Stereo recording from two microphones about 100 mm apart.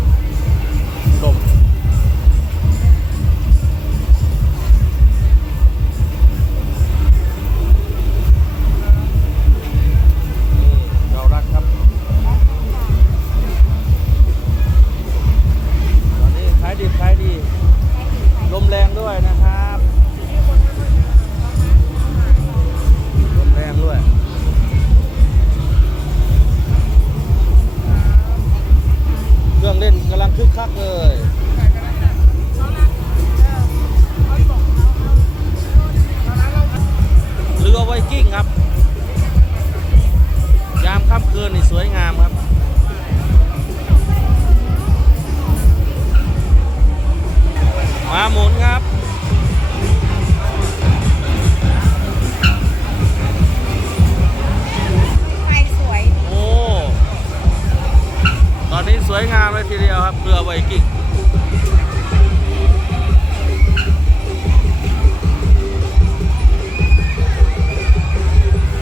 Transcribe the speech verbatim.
ส้มเรารักครับตอนนี้ขายดีขายดีลมแรงด้วยนะครับลมแรงด้วยเครื่องเล่นกำลังคึกคักเลยเรือไวกิ้งครับยามค่ำคืนนี่สวยงามครับมาหมุนครับไฟสวยโอ้ตอนนี้สวยงามเลยทีเดียวครับเรือไวกิ้ง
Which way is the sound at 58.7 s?
10° right (ahead or behind).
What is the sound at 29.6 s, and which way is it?
Vehicle, 40° left (ahead or behind).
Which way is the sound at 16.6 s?
15° left (ahead or behind).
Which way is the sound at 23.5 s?
30° left (ahead or behind).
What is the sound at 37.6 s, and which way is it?
Music, 5° right (ahead or behind).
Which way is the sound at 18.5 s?
30° left (ahead or behind).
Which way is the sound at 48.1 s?
5° right (ahead or behind).